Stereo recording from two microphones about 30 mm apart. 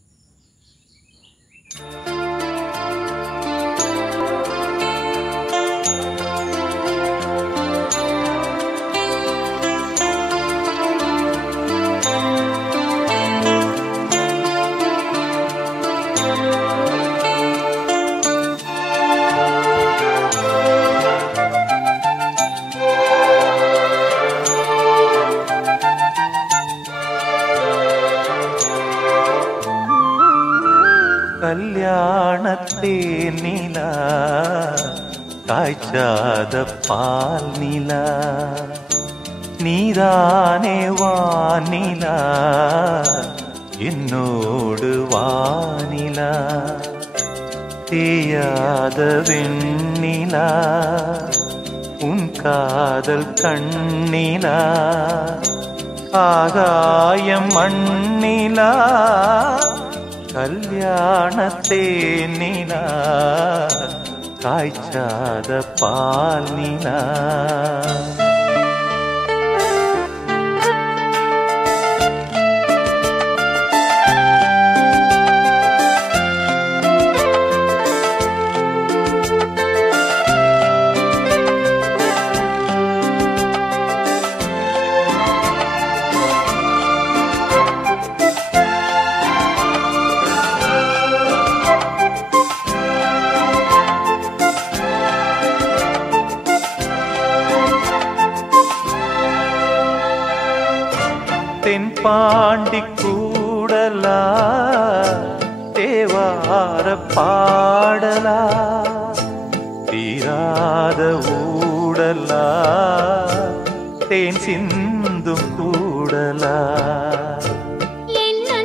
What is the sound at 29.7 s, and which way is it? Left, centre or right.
Flute, right.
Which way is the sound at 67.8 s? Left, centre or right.
Right.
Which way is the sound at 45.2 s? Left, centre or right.
Centre.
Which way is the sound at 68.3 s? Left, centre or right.
Centre.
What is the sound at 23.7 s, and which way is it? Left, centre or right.
Music, centre.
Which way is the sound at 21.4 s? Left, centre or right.
Right.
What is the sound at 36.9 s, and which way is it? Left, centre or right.
Music, centre.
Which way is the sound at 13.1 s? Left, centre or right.
Right.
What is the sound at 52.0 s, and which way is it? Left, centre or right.
Music, centre.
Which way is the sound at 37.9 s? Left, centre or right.
Centre.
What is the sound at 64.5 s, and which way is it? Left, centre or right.
Music, centre.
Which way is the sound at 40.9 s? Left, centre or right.
Centre.